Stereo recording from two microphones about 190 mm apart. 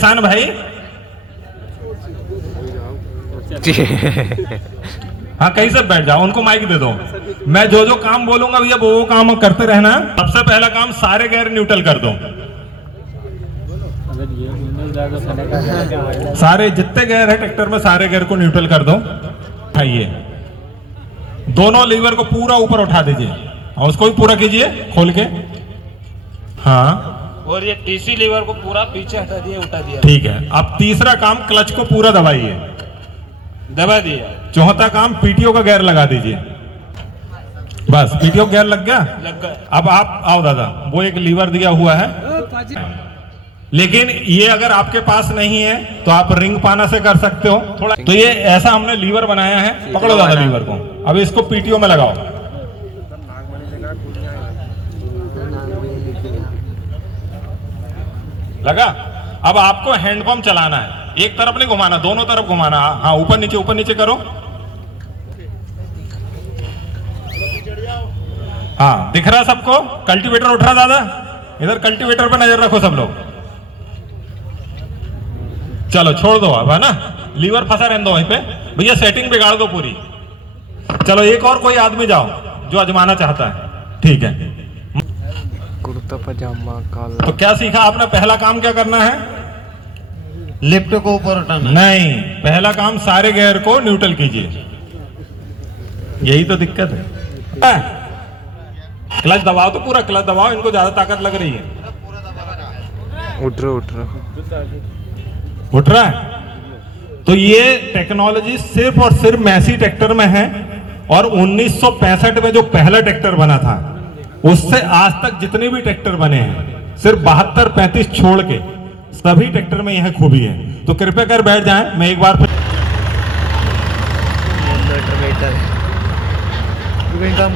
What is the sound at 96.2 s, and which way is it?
A man's voice, 25° right (ahead or behind).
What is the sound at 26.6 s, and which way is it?
A man's voice, 30° right (ahead or behind).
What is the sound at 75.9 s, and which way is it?
A man's voice, 30° right (ahead or behind).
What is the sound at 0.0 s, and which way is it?
A man's voice, 30° right (ahead or behind).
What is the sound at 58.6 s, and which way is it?
A man's voice, 30° right (ahead or behind).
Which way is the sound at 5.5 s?
30° right (ahead or behind).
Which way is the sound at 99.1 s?
40° right (ahead or behind).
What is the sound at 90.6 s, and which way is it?
A man's voice, 25° right (ahead or behind).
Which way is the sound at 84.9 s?
30° right (ahead or behind).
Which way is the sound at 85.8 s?
5° right (ahead or behind).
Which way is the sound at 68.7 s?
30° right (ahead or behind).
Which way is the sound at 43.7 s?
30° right (ahead or behind).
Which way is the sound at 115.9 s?
40° right (ahead or behind).